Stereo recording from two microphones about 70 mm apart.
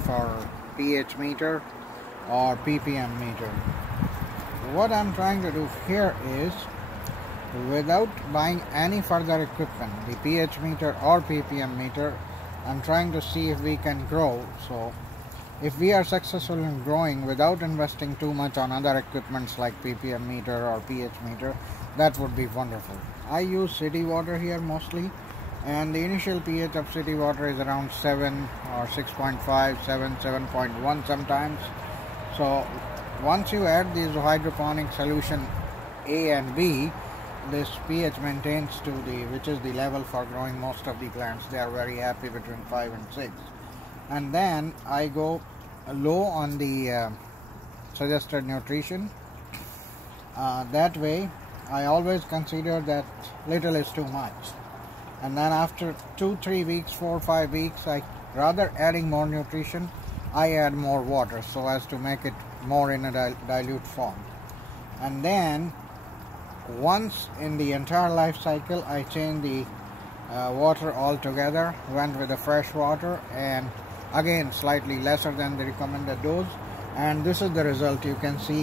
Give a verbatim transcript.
for pH meter or P P M meter. What I'm trying to do here is, without buying any further equipment, the pH meter or P P M meter, I'm trying to see if we can grow. So if we are successful in growing without investing too much on other equipments like P P M meter or pH meter, that would be wonderful. I use city water here mostly, and the initial pH of city water is around seven or six point five, seven, seven point one sometimes. So once you add these hydroponic solution A and B, this pH maintains to the, which is the level for growing most of the plants. They are very happy between five and six. And then I go low on the uh, suggested nutrition. Uh, that way I always consider that little is too much. And then after two, three weeks, four, five weeks, I rather adding more nutrition, I add more water so as to make it more in a dil dilute form. And then once in the entire life cycle, I change the uh, water altogether, went with the fresh water, and again slightly lesser than the recommended dose, and this is the result you can see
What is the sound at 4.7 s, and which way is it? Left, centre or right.
Speech, centre.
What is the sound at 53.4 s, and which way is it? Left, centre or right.
Speech, left.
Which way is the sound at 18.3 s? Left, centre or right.
Left.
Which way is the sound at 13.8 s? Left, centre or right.
Left.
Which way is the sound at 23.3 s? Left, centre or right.
Left.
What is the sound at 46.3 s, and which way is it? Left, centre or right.
Speech, left.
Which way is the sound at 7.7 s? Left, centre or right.
Left.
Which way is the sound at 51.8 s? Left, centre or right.
Left.